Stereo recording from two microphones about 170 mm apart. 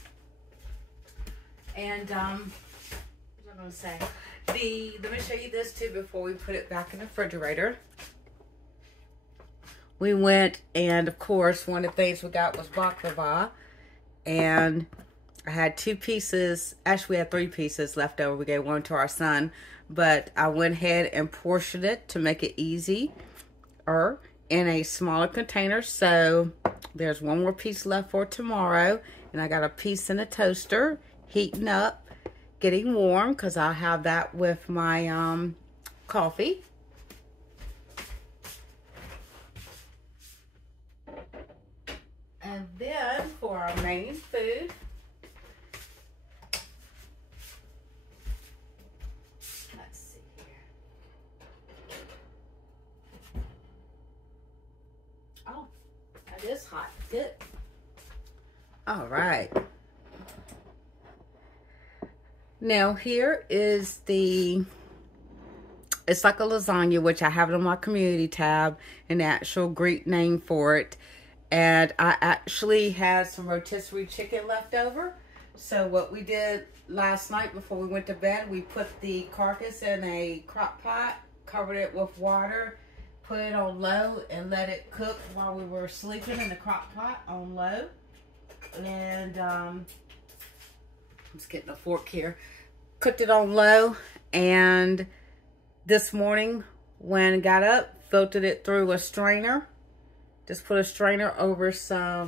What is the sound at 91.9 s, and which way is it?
Speech, 40° right (ahead or behind).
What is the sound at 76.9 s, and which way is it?
A woman's voice, 60° right (ahead or behind).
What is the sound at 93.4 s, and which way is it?
Speech, 5° right (ahead or behind).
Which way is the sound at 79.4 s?
65° right (ahead or behind).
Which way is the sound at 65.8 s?
Centre (ahead or behind).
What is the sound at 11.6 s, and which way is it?
Speech, 20° left (ahead or behind).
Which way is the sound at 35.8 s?
Centre (ahead or behind).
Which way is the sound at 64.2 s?
Centre (ahead or behind).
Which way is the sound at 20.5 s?
Centre (ahead or behind).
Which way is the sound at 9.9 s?
10° left (ahead or behind).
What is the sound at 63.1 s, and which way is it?
Speech, 5° left (ahead or behind).